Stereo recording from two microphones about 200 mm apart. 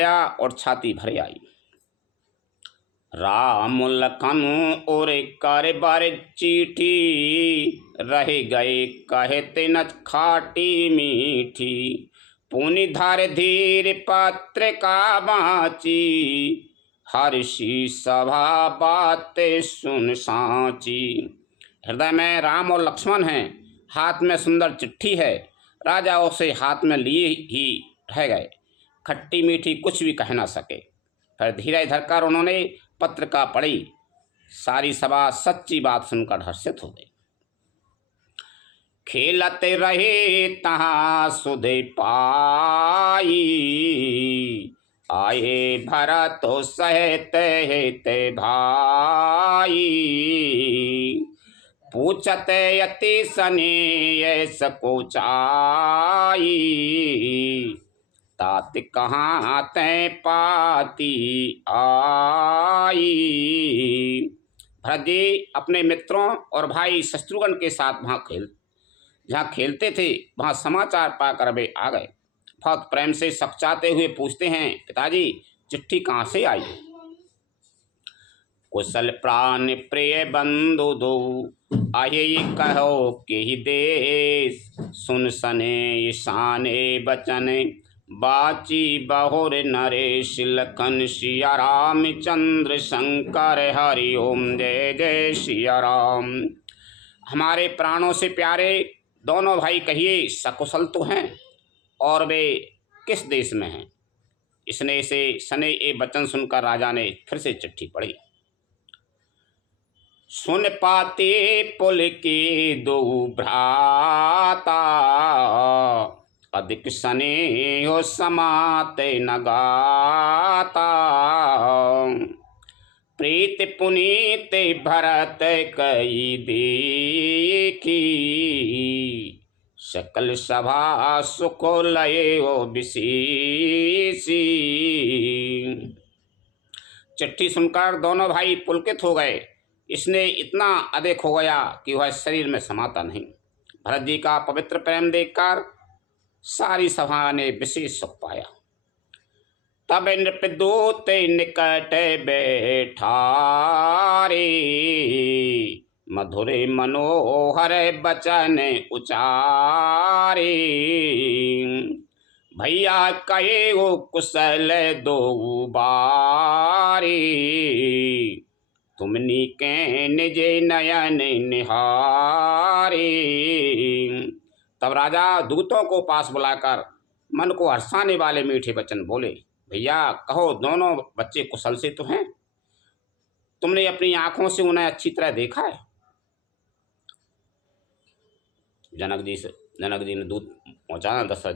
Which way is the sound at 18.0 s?
50° left (ahead or behind).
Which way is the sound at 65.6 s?
55° left (ahead or behind).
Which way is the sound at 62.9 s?
5° left (ahead or behind).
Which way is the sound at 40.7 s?
50° left (ahead or behind).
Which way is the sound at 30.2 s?
50° left (ahead or behind).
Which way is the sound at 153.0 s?
55° left (ahead or behind).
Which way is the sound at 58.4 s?
55° left (ahead or behind).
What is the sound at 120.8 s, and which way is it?
Carnatic music, 55° left (ahead or behind).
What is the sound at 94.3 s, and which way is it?
Mantra, 50° left (ahead or behind).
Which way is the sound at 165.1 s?
35° left (ahead or behind).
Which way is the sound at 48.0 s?
45° left (ahead or behind).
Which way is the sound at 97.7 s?
50° left (ahead or behind).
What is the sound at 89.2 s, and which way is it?
Mantra, 45° left (ahead or behind).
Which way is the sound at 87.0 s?
45° left (ahead or behind).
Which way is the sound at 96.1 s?
45° left (ahead or behind).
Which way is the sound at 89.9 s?
5° left (ahead or behind).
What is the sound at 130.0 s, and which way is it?
Speech, 50° left (ahead or behind).